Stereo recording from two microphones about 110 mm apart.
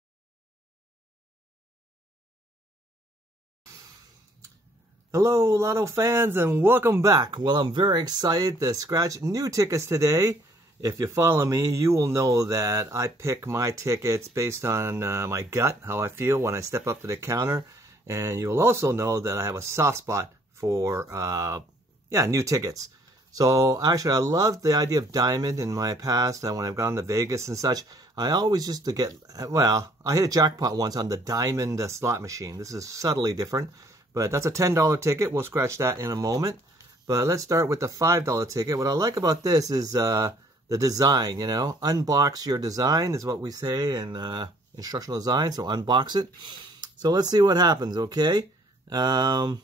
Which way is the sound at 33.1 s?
35° right (ahead or behind).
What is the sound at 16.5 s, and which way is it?
Speech, 25° right (ahead or behind).